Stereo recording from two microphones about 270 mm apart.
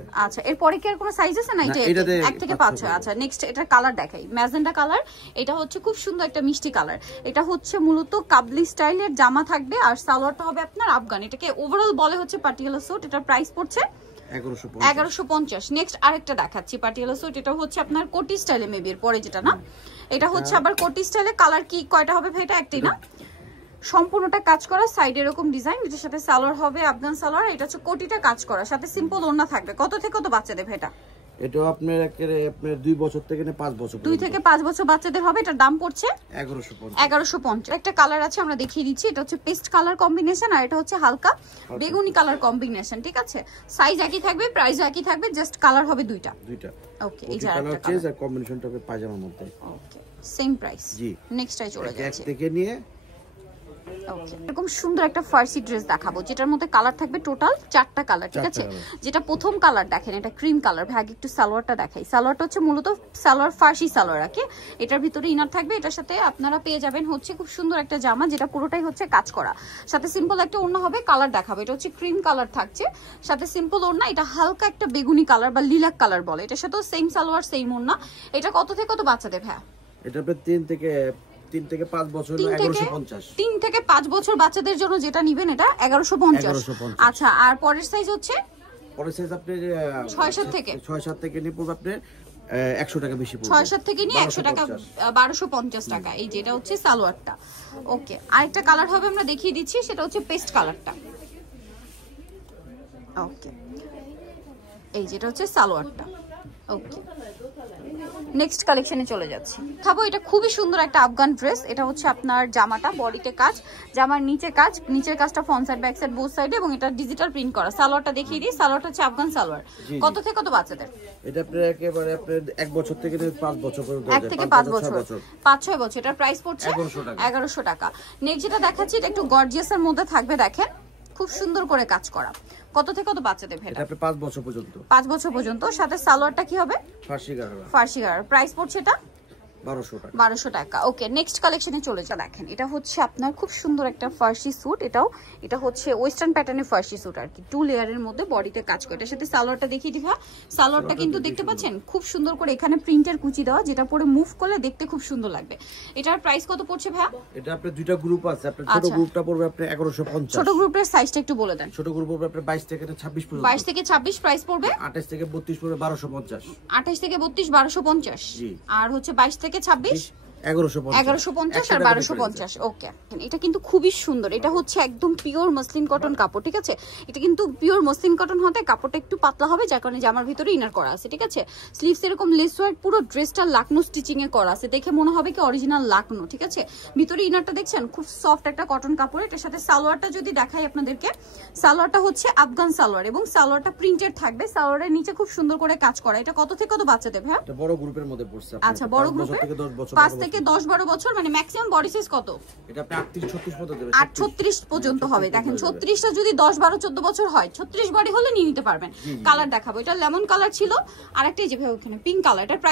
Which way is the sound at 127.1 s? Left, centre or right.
Centre.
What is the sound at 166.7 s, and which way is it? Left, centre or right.
Speech, centre.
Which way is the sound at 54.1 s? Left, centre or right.
Centre.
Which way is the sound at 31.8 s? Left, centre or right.
Right.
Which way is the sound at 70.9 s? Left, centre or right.
Centre.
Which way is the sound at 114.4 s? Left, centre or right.
Centre.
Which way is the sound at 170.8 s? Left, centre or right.
Centre.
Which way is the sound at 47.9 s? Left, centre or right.
Centre.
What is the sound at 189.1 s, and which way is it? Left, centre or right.
A woman's voice, centre.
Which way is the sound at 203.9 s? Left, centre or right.
Centre.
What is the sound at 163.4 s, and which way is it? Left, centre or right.
A woman's voice, centre.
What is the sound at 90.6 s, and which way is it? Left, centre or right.
Speech, centre.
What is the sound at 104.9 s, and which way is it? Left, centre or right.
A woman's voice, centre.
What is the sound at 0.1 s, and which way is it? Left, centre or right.
A woman's voice, centre.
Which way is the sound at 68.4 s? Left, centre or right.
Centre.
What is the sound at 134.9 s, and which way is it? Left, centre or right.
A woman's voice, centre.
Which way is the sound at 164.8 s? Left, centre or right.
Centre.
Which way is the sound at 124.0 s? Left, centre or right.
Centre.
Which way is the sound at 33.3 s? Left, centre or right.
Centre.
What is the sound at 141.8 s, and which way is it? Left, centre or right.
A woman's voice, centre.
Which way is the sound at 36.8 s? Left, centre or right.
Centre.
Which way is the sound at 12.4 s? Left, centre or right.
Centre.